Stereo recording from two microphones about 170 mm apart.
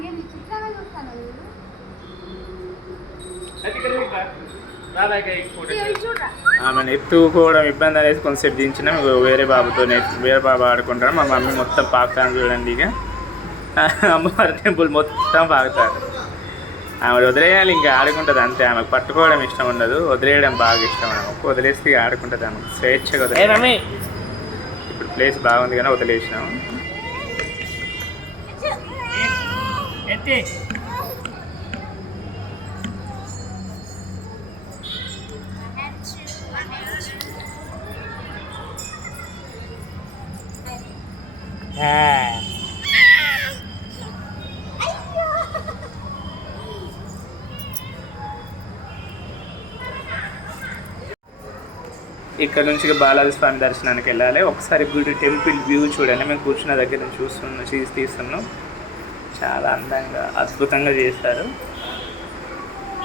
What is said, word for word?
ఆమెను ఎత్తుకోవడం ఇబ్బంది అనేది కొంచెంసేపు దించినా వేరే బాబుతో వేరే బాబు ఆడుకుంటారు. మా మమ్మీ మొత్తం పాకుతాను చూడండి. ఇక అమ్మవారి టెంపుల్ మొత్తం పాకుతారు. ఆమె వదిలేయాలి, ఇంకా ఆడుకుంటుంది అంతే. ఆమెకు పట్టుకోవడం ఇష్టం ఉండదు, వదిలేయడం బాగా ఇష్టం. ఆమెకు వదిలేస్తే ఆడుకుంటుంది. ఆమెకు స్వేచ్ఛగా వదిలే. ఇప్పుడు ప్లేస్ బాగుంది కానీ వదిలేసినాము. ఇక్కడ నుంచి బాలాజీ స్వామి దర్శనానికి వెళ్ళాలి. ఒకసారి గుడి టెంపుల్ వ్యూ చూడండి. మేము కూర్చున్న దగ్గర నుంచి చూస్తున్నాం, చీజ్ తీస్తున్నాం. చాలా అందంగా అద్భుతంగా చేస్తారు.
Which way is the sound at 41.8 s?
25° left (ahead or behind).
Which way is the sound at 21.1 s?
15° left (ahead or behind).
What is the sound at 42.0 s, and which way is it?
Music, 25° left (ahead or behind).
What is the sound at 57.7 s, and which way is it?
Speech, 40° right (ahead or behind).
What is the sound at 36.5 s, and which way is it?
Music, 65° left (ahead or behind).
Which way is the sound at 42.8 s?
Centre (ahead or behind).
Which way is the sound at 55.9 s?
20° left (ahead or behind).